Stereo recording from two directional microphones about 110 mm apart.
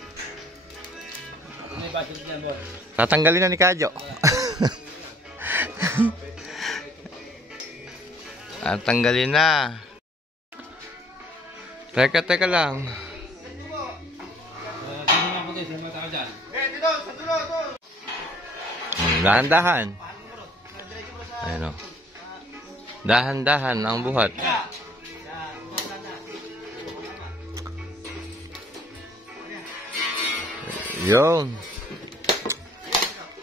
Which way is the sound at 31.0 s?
25° right (ahead or behind).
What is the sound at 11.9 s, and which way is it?
Speech, 5° right (ahead or behind).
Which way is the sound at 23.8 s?
30° right (ahead or behind).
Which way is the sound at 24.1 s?
15° right (ahead or behind).